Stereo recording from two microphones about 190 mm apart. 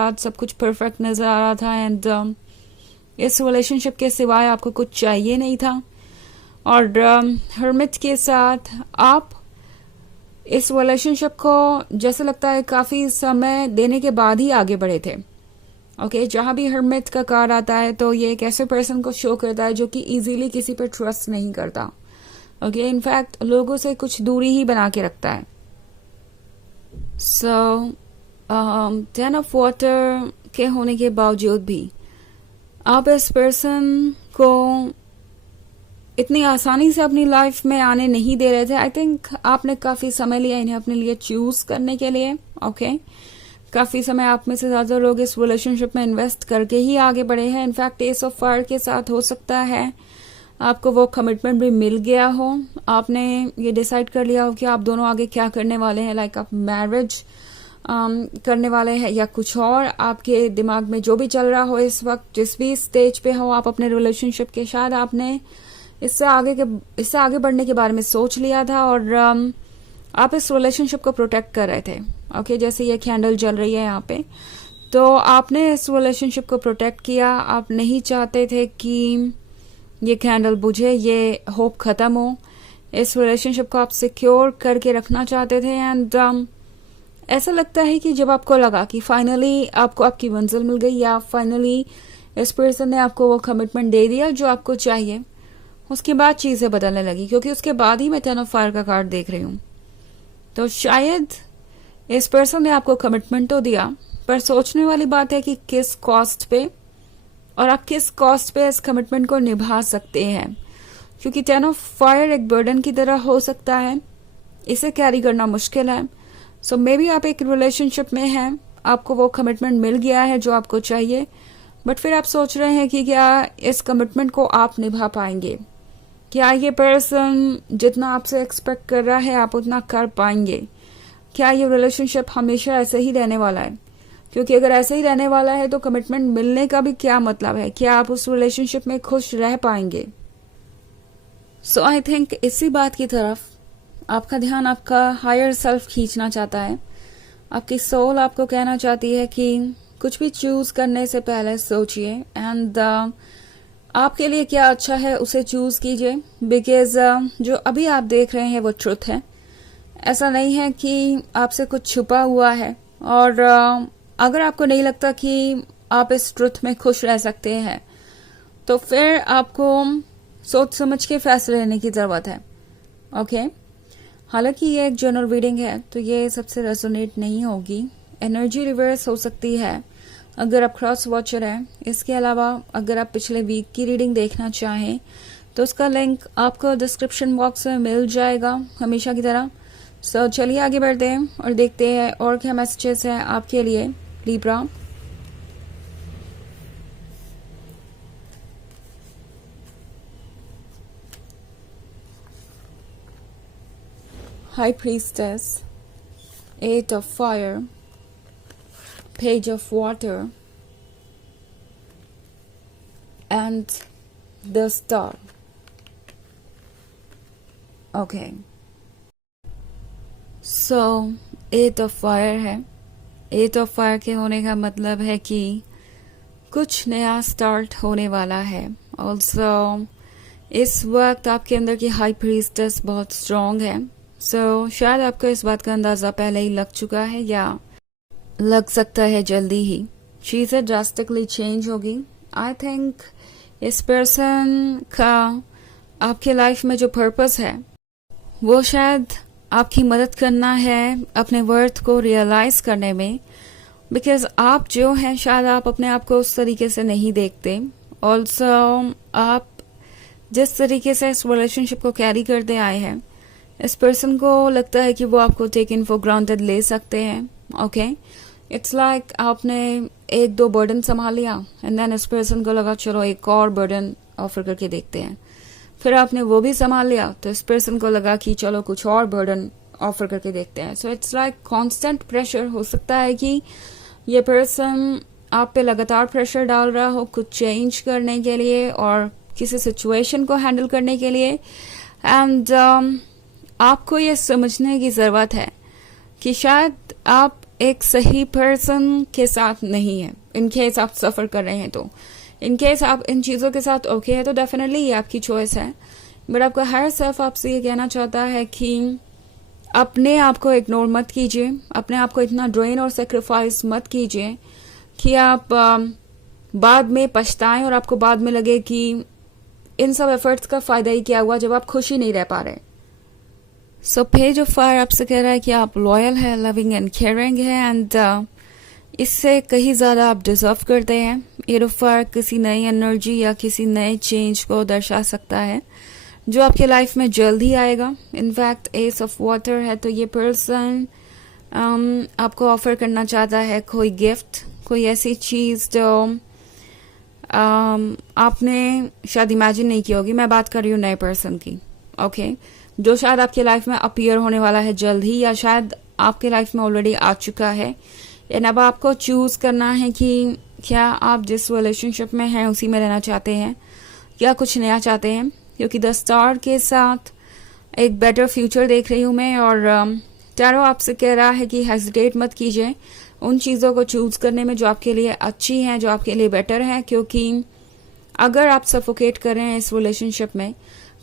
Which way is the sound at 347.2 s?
40° right (ahead or behind).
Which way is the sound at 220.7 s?
40° right (ahead or behind).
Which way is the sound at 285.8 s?
30° right (ahead or behind).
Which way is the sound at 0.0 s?
35° right (ahead or behind).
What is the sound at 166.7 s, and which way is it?
A woman's voice, 20° right (ahead or behind).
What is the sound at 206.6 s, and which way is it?
Speech, 25° right (ahead or behind).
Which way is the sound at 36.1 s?
30° right (ahead or behind).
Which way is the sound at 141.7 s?
35° right (ahead or behind).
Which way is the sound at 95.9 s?
30° right (ahead or behind).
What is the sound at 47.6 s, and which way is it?
A woman's voice, 25° right (ahead or behind).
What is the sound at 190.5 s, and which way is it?
Speech, 25° right (ahead or behind).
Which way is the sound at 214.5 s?
25° right (ahead or behind).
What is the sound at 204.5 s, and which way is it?
Speech, 25° right (ahead or behind).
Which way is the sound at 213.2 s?
30° right (ahead or behind).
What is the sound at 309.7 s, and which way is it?
Speech, 35° right (ahead or behind).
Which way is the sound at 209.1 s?
25° right (ahead or behind).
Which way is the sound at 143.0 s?
25° right (ahead or behind).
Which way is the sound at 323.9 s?
40° right (ahead or behind).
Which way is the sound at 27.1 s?
35° right (ahead or behind).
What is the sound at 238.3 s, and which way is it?
Speech, 35° right (ahead or behind).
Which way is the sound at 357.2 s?
35° right (ahead or behind).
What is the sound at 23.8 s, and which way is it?
Speech, 25° right (ahead or behind).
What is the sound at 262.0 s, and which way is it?
A woman's voice, 40° right (ahead or behind).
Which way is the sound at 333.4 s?
45° right (ahead or behind).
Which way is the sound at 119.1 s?
35° right (ahead or behind).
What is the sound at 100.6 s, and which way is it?
Speech, 35° right (ahead or behind).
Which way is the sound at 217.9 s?
15° right (ahead or behind).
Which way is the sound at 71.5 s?
30° right (ahead or behind).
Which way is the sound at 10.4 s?
30° right (ahead or behind).